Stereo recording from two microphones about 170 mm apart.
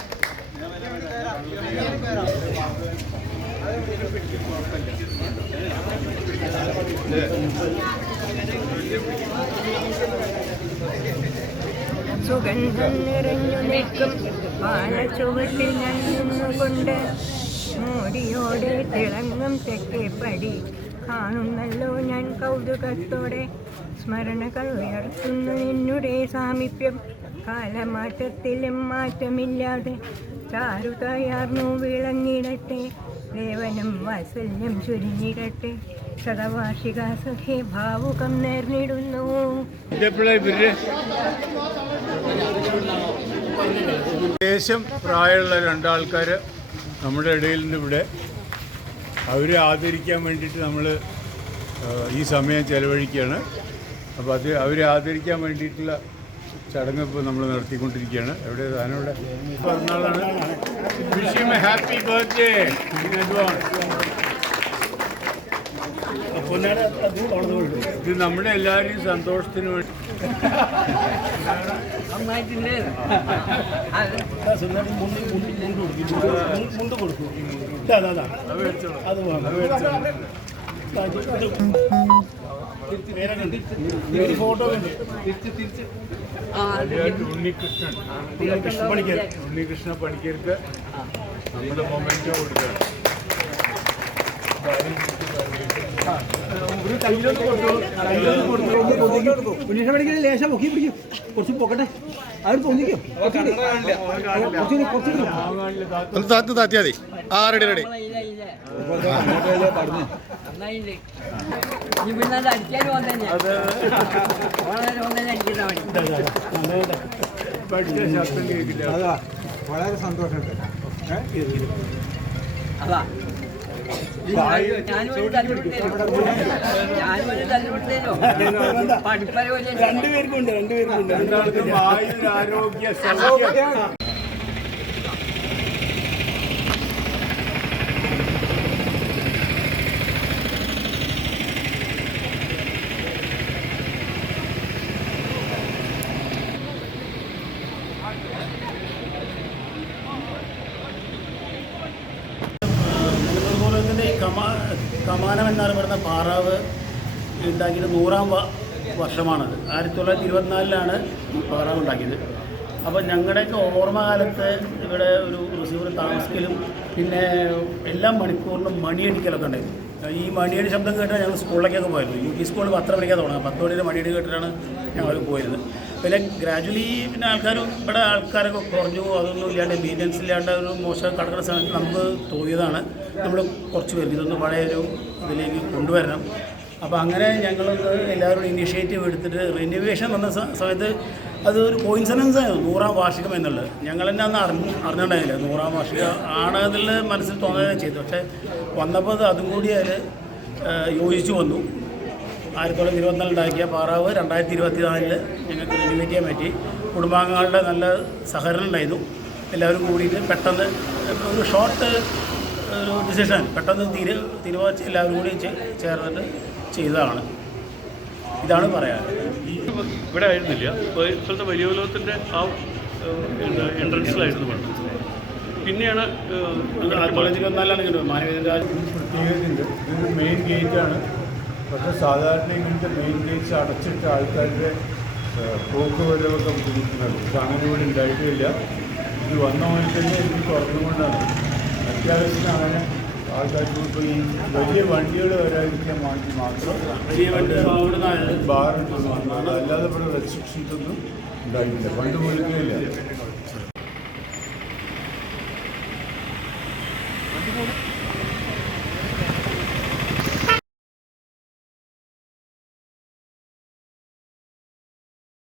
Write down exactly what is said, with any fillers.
സുഗന്ധം നിറഞ്ഞു നിൽക്കും പാലച്ചുവട്ടിൽ ഞാൻ നിന്നുകൊണ്ട് മോടിയോടെ തിളങ്ങും തെക്കേപ്പടി കാണുന്നല്ലോ ഞാൻ കൗതുകത്തോടെ. സ്മരണകൾ ഉയർത്തുന്നു നിന്നുടെ സാമീപ്യം, കാലമാറ്റത്തിലും മാറ്റമില്ലാതെ ചാരുതയാർന്നു വിളങ്ങിടട്ടെ, ദേവനും വാത്സല്യം ചുരിഞ്ഞിടട്ടെ. ശതവാർഷിക സഖേ ഭാവുകം നേർന്നിടുന്നു. ദേശം പ്രായമുള്ള രണ്ടാൾക്കാർ നമ്മുടെ ഇടയിൽ നിന്ന് ഇവിടെ അവരെ ആദരിക്കാൻ വേണ്ടിയിട്ട് നമ്മൾ ഈ സമയം ചെലവഴിക്കുകയാണ്. അപ്പോൾ അത് അവരെ ആദരിക്കാൻ വേണ്ടിയിട്ടുള്ള ചടങ്ങ് ഇപ്പോൾ നമ്മൾ നടത്തിക്കൊണ്ടിരിക്കുകയാണ്. എവിടെ താനവിടെ പിറന്നാളാണ്. Wish him A happy birthday in advance. ഇത് നമ്മുടെ എല്ലാവരെയും സന്തോഷത്തിന് വേണ്ടി ഫോട്ടോ ഉണ്ണികൃഷ്ണൻ ഉണ്ണികൃഷ്ണ പണിക്കർക്ക് നമ്മുടെ മൊമെന്റോ കൊടുക്കുക. ലേശം പൊക്കി പിടിക്കും, കുറച്ച് പൊക്കട്ടെ. അവർ പൊന്നിക്കും താത്തി താത്തിയാ മതി. ആ റെഡി റെഡി വളരെ സന്തോഷമുണ്ട്. അതാ രണ്ടുപേർക്കുണ്ട് രണ്ടുപേർക്കുണ്ട് രണ്ടാൾക്കും ആയുരാരോഗ്യ സൗഖ്യം. കമാ കമാനം എന്നറിയപ്പെടുന്ന പാറാവ് ഉണ്ടാക്കിയത് നൂറാം വർഷമാണത്. ആയിരത്തി തൊള്ളായിരത്തി ഇരുപത്തിനാലിലാണ് പാറാവ് ഉണ്ടാക്കിയത്. അപ്പോൾ ഞങ്ങളുടെയൊക്കെ ഓർമ്മകാലത്ത് ഇവിടെ ഒരു റിസീവർ താമസിക്കലും പിന്നെ എല്ലാ മണിക്കൂറിനും മണിയടിക്കലൊക്കെ ഉണ്ടായിരുന്നു. ഈ മണിയടി ശബ്ദം കേട്ടാൽ ഞങ്ങൾ സ്കൂളിലേക്കൊക്കെ പോയിരുന്നു. യു പി സ്കൂളിൽ പത്ര മണിക്കാൻ തുടങ്ങാം. പത്ത് മണിയുടെ മണിയടി കേട്ടിട്ടാണ് ഞങ്ങൾ പോയിരുന്നത്. പിന്നെ ഗ്രാജുവലി പിന്നെ ആൾക്കാരും ഇവിടെ ആൾക്കാരൊക്കെ കുറഞ്ഞു. അതൊന്നും ഇല്ലാണ്ട് മെയിൻ്റനൻസ് ഇല്ലാണ്ട് ഒരു മോശം കിടക്കുന്ന സമയത്ത് നമുക്ക് തോന്നിയതാണ് നമ്മൾ കുറച്ച് പേർക്ക് ഇതൊന്ന് പഴയൊരു ഇതിലേക്ക് കൊണ്ടുവരണം. അപ്പോൾ അങ്ങനെ ഞങ്ങളൊന്ന് എല്ലാവരും ഇനീഷ്യേറ്റീവ് എടുത്തിട്ട് റിനോവേഷൻ വന്ന സമയത്ത് അതൊരു കോയിൻസിഡൻസ് ആയിരുന്നു നൂറാം വാർഷികം എന്നുള്ളത്. ഞങ്ങൾ തന്നെ അന്ന് അറിഞ്ഞു അറിഞ്ഞിട്ടുണ്ടായില്ല നൂറാം വാർഷികം ആണ് എന്നുള്ള മനസ്സിൽ തോന്നുകയും ചെയ്തു. പക്ഷേ വന്നപ്പോൾ അത് അതും കൂടി അതിൽ യോജിച്ചു വന്നു. ആയിരത്തി തൊള്ളായിരത്തി ഇരുപത്തിനാലിലുണ്ടാക്കിയ പാറാവ് രണ്ടായിരത്തി ഇരുപത്തി നാലിൽ ഞങ്ങൾക്ക് റിനോവേറ്റ് ചെയ്യാൻ പറ്റി. കുടുംബാംഗങ്ങളുടെ നല്ല സഹകരണം ഉണ്ടായിരുന്നു. എല്ലാവരും കൂടിയിട്ട് പെട്ടെന്ന് ഒരു ഷോർട്ട് ഒരു ഡിസിഷൻ പെട്ടെന്ന് തീരു തീരുമാനിച്ച് എല്ലാവരും കൂടി ചേർന്നിട്ട് ചെയ്തതാണ്. ഇതാണ് പറയാൻ. ഇവിടെ ആയിരുന്നില്ല, ഇപ്പോഴത്തെ വലിയ ലോകത്തിൻ്റെ ആ എൻട്രൻസിലായിരുന്നു വേണം. പിന്നെയാണ് കോളേജിൽ വന്നാലാണ് കിട്ടും മാനവേദൻ രാജ് ഇത് മെയിൻ ഗേറ്റാണ്. പക്ഷേ സാധാരണ ഇങ്ങനത്തെ മെയിൻ ഗേറ്റ്സ് അടച്ചിട്ട് ആൾക്കാരുടെ പോക്ക് വരവൊക്കെ ബുദ്ധിമുട്ടുന്നത്. ഇത് അങ്ങനെ ഇവിടെ ഉണ്ടായിട്ടില്ല. ഇത് വന്ന പോലെ തന്നെ ഇത് തുറന്നുകൊണ്ടാണ് അത്യാവശ്യം അങ്ങനെ ആൾക്കാർക്ക് ഇപ്പോൾ ഈ വലിയ വണ്ടികൾ വരാതിരിക്കാൻ വേണ്ടി മാത്രം ബാറിട്ട് വന്നത്. അല്ലാതെ ഇവിടെ റെസ്ട്രിക്ഷൻസ് ഒന്നും ഉണ്ടായിട്ടില്ല. പണ്ട് മുഴുക്കുകയില്ല.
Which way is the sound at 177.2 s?
Centre (ahead or behind).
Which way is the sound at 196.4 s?
Centre (ahead or behind).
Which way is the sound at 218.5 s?
5° left (ahead or behind).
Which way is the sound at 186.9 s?
10° left (ahead or behind).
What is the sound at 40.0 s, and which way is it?
Speech, 70° left (ahead or behind).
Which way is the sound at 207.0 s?
5° left (ahead or behind).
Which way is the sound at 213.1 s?
5° left (ahead or behind).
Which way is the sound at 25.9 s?
5° left (ahead or behind).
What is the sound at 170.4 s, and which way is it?
A man's voice, 10° left (ahead or behind).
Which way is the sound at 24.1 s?
10° left (ahead or behind).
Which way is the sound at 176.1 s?
Centre (ahead or behind).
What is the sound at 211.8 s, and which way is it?
A man's voice, centre (ahead or behind).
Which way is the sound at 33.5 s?
5° left (ahead or behind).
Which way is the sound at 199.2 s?
Centre (ahead or behind).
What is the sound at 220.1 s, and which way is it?
A man's voice, centre (ahead or behind).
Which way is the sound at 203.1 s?
Centre (ahead or behind).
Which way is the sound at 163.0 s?
20° left (ahead or behind).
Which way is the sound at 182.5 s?
Centre (ahead or behind).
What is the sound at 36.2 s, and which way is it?
Speech, 10° left (ahead or behind).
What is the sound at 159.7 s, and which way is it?
A man's voice, 5° left (ahead or behind).